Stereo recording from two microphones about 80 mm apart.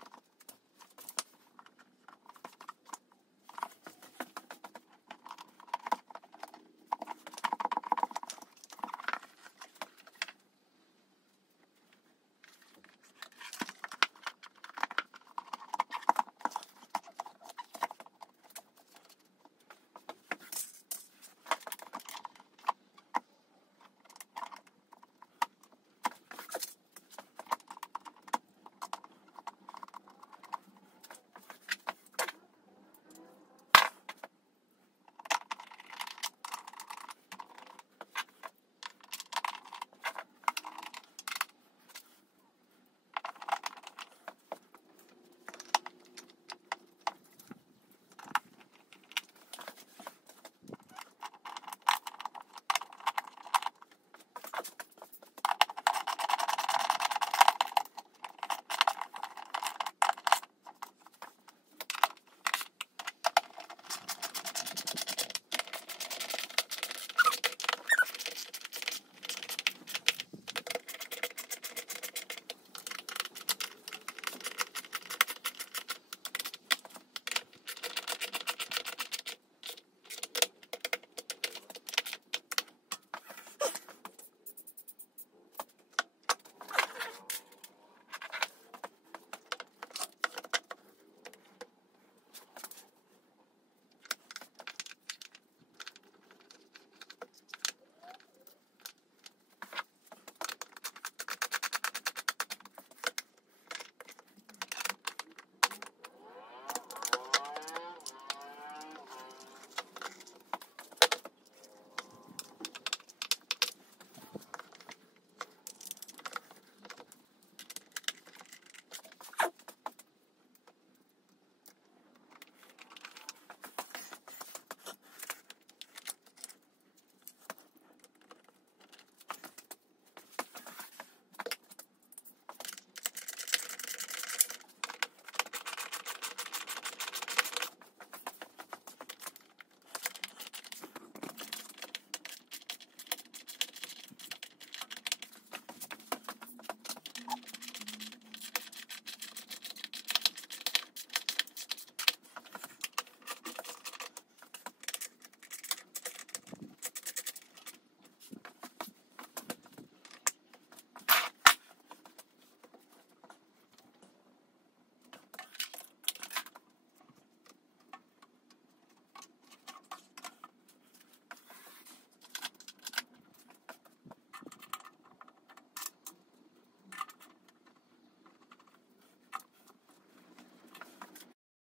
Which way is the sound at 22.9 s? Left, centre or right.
Centre.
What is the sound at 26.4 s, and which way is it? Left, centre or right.
Clip-clop, centre.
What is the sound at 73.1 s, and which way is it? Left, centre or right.
Typing, centre.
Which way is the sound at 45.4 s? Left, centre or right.
Centre.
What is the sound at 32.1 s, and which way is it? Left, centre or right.
Keys jangling, centre.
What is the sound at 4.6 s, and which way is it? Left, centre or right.
Clip-clop, centre.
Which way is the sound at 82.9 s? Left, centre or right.
Centre.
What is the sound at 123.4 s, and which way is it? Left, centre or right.
Printer, centre.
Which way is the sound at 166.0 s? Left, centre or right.
Right.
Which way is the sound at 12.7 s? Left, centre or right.
Centre.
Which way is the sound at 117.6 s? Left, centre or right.
Centre.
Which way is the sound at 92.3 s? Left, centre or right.
Centre.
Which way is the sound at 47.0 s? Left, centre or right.
Centre.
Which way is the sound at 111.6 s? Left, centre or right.
Centre.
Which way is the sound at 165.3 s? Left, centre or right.
Right.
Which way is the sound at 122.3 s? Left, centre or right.
Centre.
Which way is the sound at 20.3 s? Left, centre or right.
Centre.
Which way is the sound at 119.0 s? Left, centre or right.
Centre.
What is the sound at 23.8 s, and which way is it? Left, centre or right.
Horse, centre.